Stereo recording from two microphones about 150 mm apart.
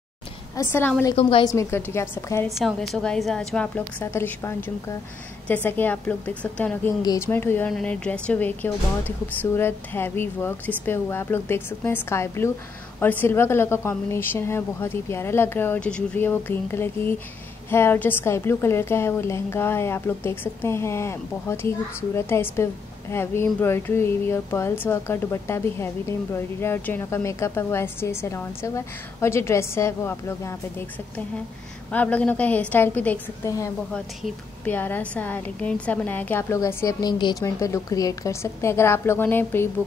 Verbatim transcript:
अस्सलाम वालेकुम गाइस, उम्मीद करती हूँ कि आप सब खैरियत से होंगे। सो गाइस, आज मैं आप लोग के साथ अलिशबा अंजुम का, जैसा कि आप लोग देख सकते हैं, उनकी एंगेजमेंट हुई और उन्होंने ड्रेस जो वेयर किया वो बहुत ही खूबसूरत हैवी वर्क जिस पे हुआ है। आप लोग देख सकते हैं स्काई ब्लू और सिल्वर कलर का कॉम्बिनेशन है, बहुत ही प्यारा लग रहा है। और जो ज्वेलरी है वो ग्रीन कलर की है और जो स्काई ब्लू कलर का है वो लहंगा है, आप लोग देख सकते हैं, बहुत ही खूबसूरत है। इस पर हैवी एम्ब्रॉयडरी हुई हुई और पर्ल्स वर्क का दुपट्टा भी हैवी एम्ब्रॉयडरी है। और जो इनका मेकअप है वो एस जे सैलून से हुआ है। और जो ड्रेस है वो आप लोग यहाँ पे देख सकते हैं। और आप लोग इनका हेयर स्टाइल भी देख सकते हैं, बहुत ही प्यारा सा एलिगेंट सा बनाया कि आप लोग ऐसे अपने एंगेजमेंट पे लुक क्रिएट कर सकते हैं। अगर आप लोगों ने प्री बुक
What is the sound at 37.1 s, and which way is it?
Speech, 30° left (ahead or behind).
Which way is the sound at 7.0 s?
25° left (ahead or behind).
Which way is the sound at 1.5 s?
20° left (ahead or behind).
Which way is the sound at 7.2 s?
15° left (ahead or behind).